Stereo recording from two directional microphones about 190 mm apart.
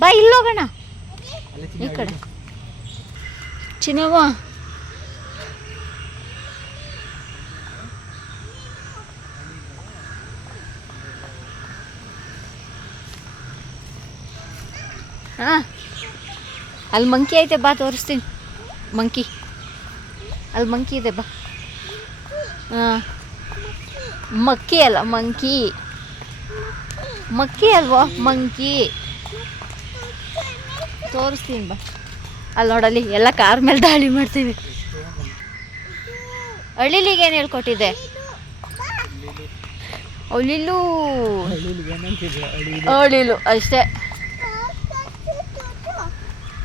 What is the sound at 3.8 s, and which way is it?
A woman's voice, 5° right (ahead or behind).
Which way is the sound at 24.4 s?
10° left (ahead or behind).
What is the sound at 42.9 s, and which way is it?
A woman's voice, 5° left (ahead or behind).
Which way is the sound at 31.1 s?
30° right (ahead or behind).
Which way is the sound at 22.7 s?
20° right (ahead or behind).